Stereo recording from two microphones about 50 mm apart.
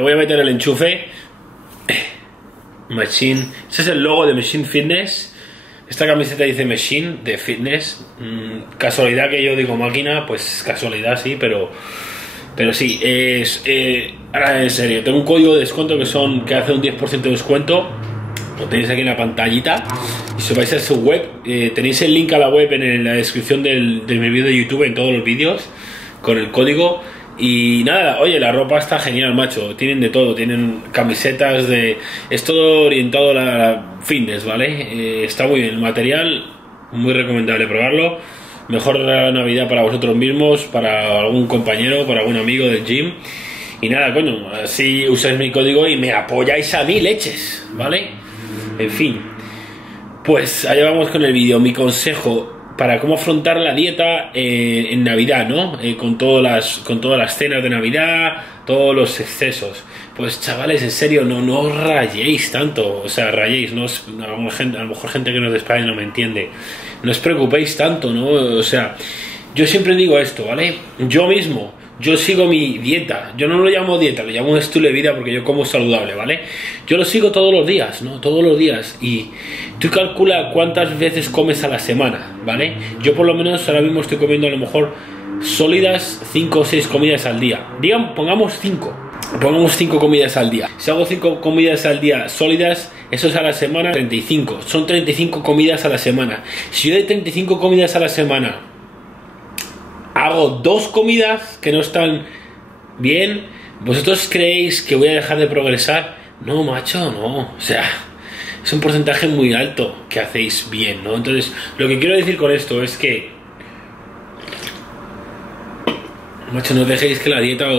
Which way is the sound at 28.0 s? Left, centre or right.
Right.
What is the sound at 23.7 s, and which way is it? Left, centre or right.
Speech, right.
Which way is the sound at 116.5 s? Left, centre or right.
Centre.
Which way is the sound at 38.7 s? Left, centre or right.
Right.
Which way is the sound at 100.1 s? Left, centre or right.
Centre.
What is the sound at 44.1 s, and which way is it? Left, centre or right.
Speech, centre.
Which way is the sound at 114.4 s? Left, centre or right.
Centre.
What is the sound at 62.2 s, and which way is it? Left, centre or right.
Speech, centre.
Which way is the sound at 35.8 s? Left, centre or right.
Centre.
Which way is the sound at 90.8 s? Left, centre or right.
Centre.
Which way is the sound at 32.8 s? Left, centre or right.
Centre.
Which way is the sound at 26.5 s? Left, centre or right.
Centre.